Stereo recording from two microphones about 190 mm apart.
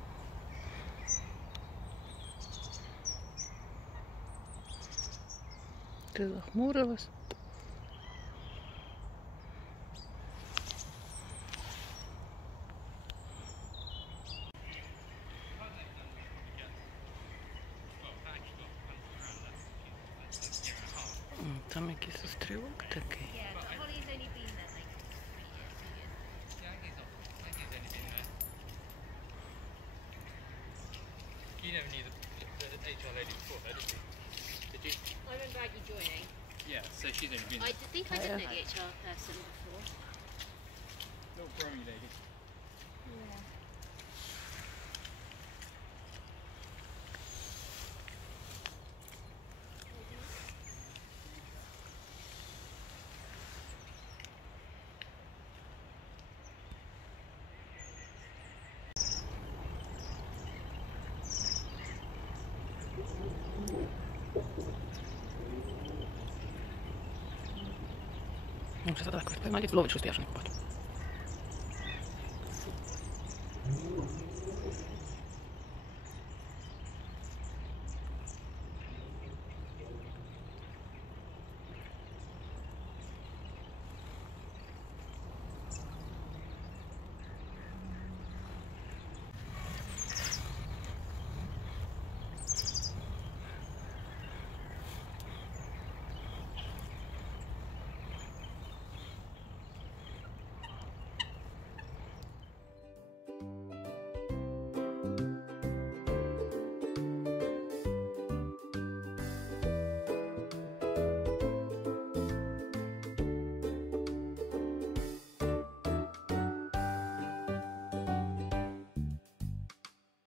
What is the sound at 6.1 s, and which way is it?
Speech, 20° right (ahead or behind).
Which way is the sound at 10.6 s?
30° left (ahead or behind).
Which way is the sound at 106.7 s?
5° right (ahead or behind).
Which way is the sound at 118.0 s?
Centre (ahead or behind).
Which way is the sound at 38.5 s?
40° right (ahead or behind).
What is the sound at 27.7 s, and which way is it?
Dog, 50° right (ahead or behind).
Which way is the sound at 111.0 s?
Centre (ahead or behind).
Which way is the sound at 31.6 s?
55° right (ahead or behind).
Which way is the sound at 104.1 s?
Centre (ahead or behind).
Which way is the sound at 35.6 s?
45° right (ahead or behind).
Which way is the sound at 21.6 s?
5° right (ahead or behind).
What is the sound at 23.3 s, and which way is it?
Music, 45° right (ahead or behind).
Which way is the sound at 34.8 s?
50° right (ahead or behind).